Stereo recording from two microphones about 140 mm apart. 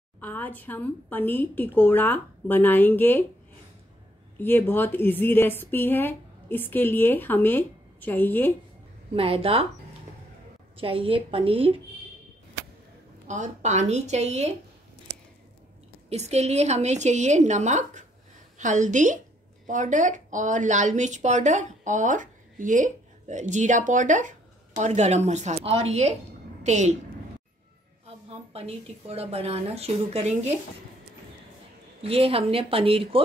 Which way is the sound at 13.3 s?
60° right (ahead or behind).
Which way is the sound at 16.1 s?
50° right (ahead or behind).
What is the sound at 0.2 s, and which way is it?
Speech, 15° left (ahead or behind).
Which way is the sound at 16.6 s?
50° right (ahead or behind).